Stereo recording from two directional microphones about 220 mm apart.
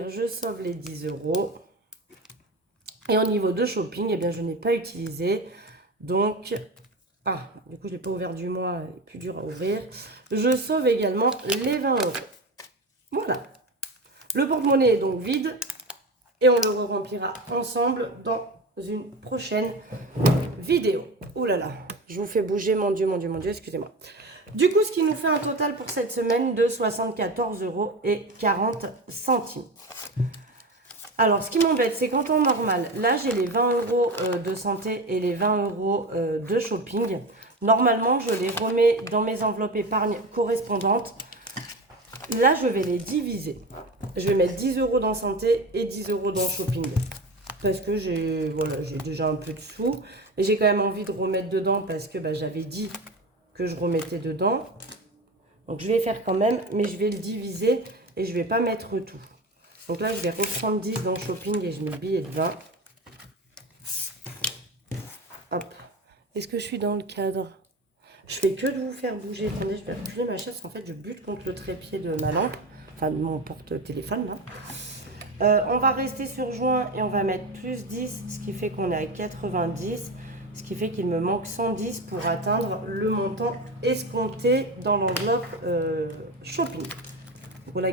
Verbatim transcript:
Je sauve les dix euros. Et au niveau de shopping, eh bien, je n'ai pas utilisé. Donc, ah, du coup, je ne l'ai pas ouvert du mois, il est plus dur à ouvrir. Je sauve également les vingt euros. Voilà. Le porte-monnaie est donc vide. Et on le remplira ensemble dans une prochaine vidéo. Ouh là là, je vous fais bouger, mon Dieu, mon Dieu, mon Dieu, excusez-moi. Du coup, ce qui nous fait un total pour cette semaine de soixante-quatorze euros et quarante centimes. Alors, ce qui m'embête, c'est qu'en temps normal, là, j'ai les vingt euros de santé et les vingt euros de shopping. Normalement, je les remets dans mes enveloppes épargne correspondantes. Là, je vais les diviser. Je vais mettre dix euros dans santé et dix euros dans shopping. Parce que j'ai voilà, j'ai déjà un peu de sous. Et j'ai quand même envie de remettre dedans parce que bah, j'avais dit que je remettais dedans. Donc, je vais faire quand même, mais je vais le diviser et je ne vais pas mettre tout. Donc là, je vais reprendre dix dans shopping et je mets le billet de vingt. Hop. Est-ce que je suis dans le cadre? Je fais que de vous faire bouger. Attendez, je vais reculer ma chaise. En fait, je bute contre le trépied de ma lampe. Enfin, de mon porte-téléphone, là. Euh, on va rester sur juin et on va mettre plus dix, ce qui fait qu'on est à quatre-vingt-dix. Ce qui fait qu'il me manque cent dix pour atteindre le montant escompté dans l'enveloppe euh, shopping. Voilà.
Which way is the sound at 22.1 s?
40° right (ahead or behind).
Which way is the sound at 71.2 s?
50° right (ahead or behind).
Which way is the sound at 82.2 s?
50° right (ahead or behind).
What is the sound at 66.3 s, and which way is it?
A woman's voice, 50° right (ahead or behind).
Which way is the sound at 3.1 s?
45° right (ahead or behind).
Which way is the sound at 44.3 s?
45° right (ahead or behind).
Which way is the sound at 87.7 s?
45° right (ahead or behind).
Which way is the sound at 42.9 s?
45° right (ahead or behind).